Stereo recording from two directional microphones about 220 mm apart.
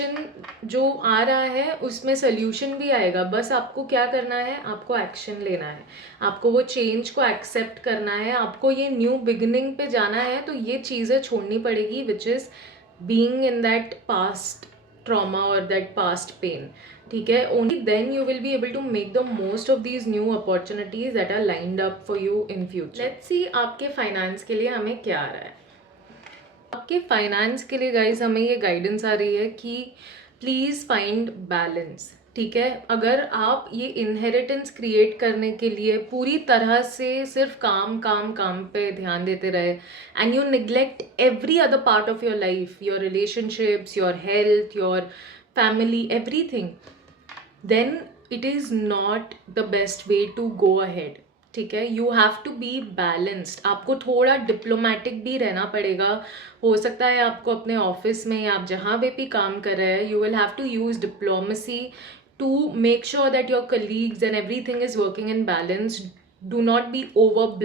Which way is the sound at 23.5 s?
55° right (ahead or behind).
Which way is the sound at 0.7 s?
45° right (ahead or behind).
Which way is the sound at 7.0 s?
45° right (ahead or behind).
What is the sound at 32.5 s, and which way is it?
A woman's voice, 50° right (ahead or behind).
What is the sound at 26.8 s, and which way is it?
A woman's voice, 50° right (ahead or behind).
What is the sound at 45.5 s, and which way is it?
Speech, 45° right (ahead or behind).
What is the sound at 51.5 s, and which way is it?
Speech, 50° right (ahead or behind).